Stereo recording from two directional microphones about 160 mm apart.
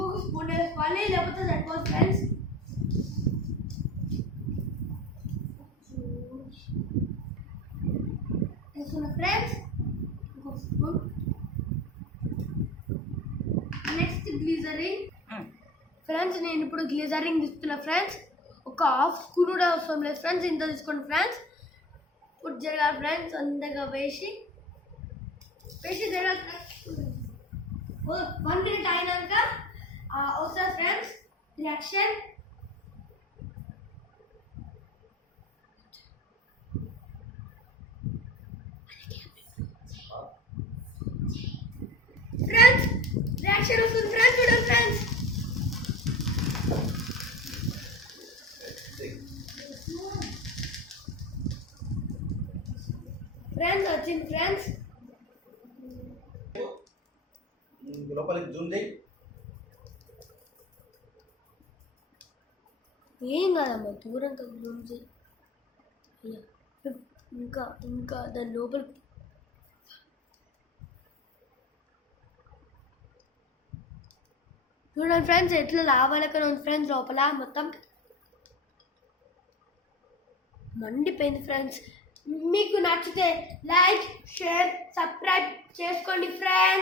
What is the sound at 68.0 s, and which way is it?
Speech, 30° left (ahead or behind).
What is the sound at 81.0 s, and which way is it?
A woman's voice, 45° left (ahead or behind).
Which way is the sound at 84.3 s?
10° left (ahead or behind).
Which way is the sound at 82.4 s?
30° left (ahead or behind).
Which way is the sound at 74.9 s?
55° left (ahead or behind).